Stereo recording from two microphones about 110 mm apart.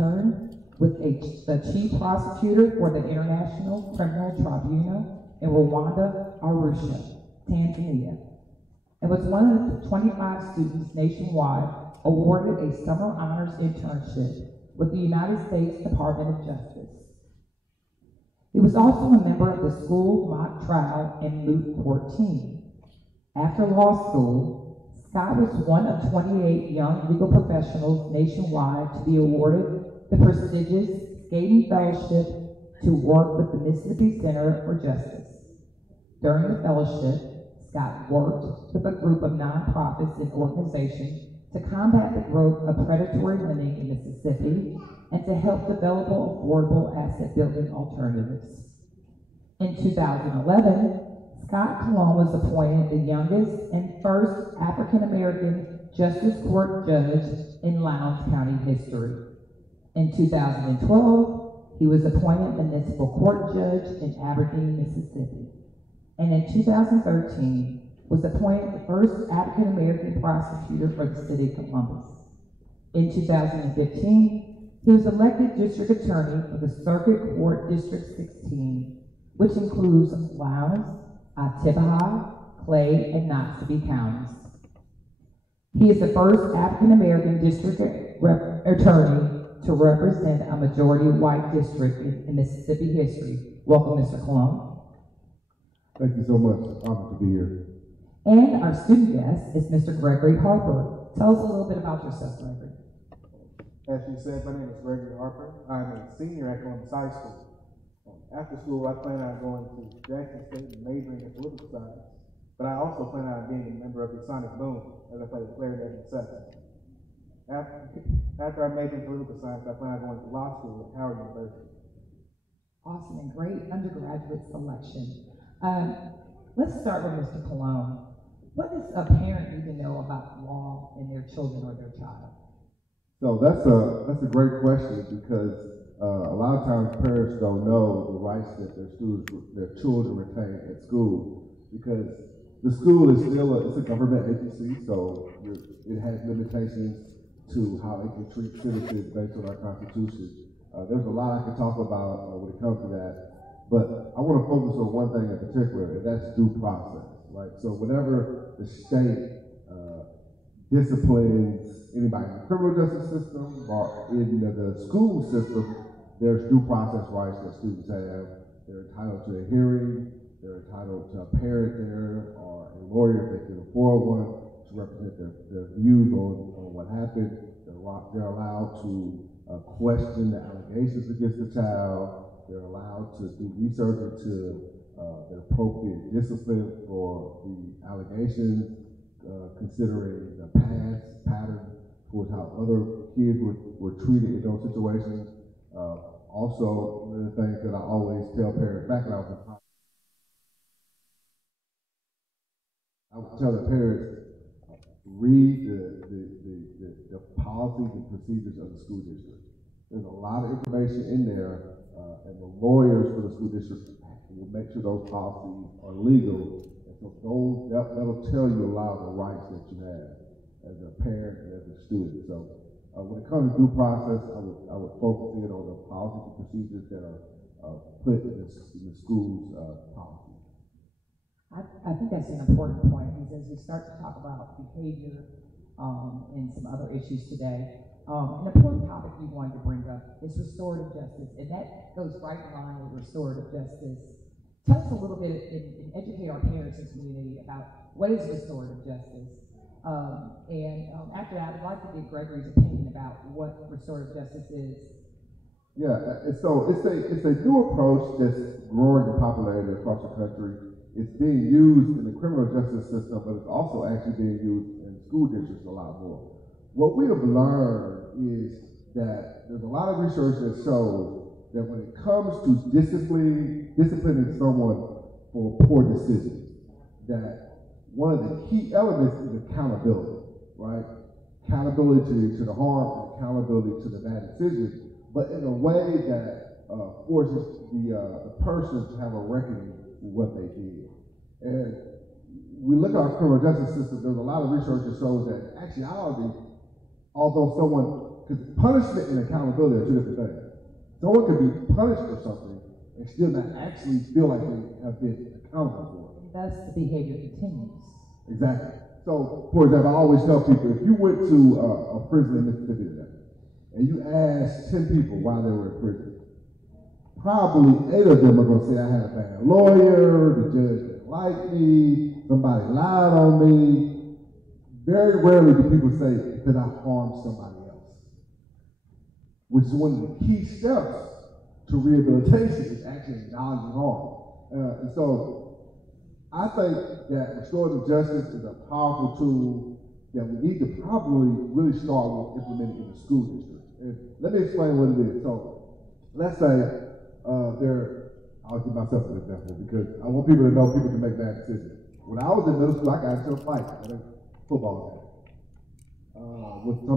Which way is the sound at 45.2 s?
30° right (ahead or behind).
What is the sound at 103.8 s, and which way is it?
Speech, 45° right (ahead or behind).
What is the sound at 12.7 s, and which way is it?
Speech, 30° right (ahead or behind).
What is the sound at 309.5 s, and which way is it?
A man's voice, 30° right (ahead or behind).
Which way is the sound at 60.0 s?
40° right (ahead or behind).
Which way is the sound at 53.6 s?
30° right (ahead or behind).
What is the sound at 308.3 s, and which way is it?
A man's voice, 30° right (ahead or behind).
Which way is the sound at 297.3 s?
30° right (ahead or behind).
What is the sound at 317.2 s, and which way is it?
A man's voice, 40° right (ahead or behind).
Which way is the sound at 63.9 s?
40° right (ahead or behind).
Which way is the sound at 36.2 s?
35° right (ahead or behind).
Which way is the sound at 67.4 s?
50° right (ahead or behind).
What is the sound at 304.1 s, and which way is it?
A man's voice, 30° right (ahead or behind).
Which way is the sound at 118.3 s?
40° right (ahead or behind).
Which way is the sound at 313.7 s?
45° right (ahead or behind).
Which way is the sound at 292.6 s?
35° right (ahead or behind).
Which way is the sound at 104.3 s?
30° right (ahead or behind).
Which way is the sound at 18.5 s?
30° right (ahead or behind).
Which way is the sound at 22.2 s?
Centre (ahead or behind).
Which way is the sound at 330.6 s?
45° right (ahead or behind).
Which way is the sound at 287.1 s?
35° right (ahead or behind).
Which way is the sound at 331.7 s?
30° right (ahead or behind).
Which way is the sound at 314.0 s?
30° right (ahead or behind).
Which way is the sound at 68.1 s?
30° right (ahead or behind).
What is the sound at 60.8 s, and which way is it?
A man's voice, 30° right (ahead or behind).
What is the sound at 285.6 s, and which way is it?
A man's voice, 30° right (ahead or behind).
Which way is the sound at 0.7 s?
30° right (ahead or behind).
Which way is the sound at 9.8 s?
30° right (ahead or behind).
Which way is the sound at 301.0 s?
30° right (ahead or behind).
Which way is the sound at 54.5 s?
30° right (ahead or behind).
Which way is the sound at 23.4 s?
30° right (ahead or behind).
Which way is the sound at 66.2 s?
30° right (ahead or behind).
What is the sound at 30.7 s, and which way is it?
A man's voice, 40° right (ahead or behind).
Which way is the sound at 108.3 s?
30° right (ahead or behind).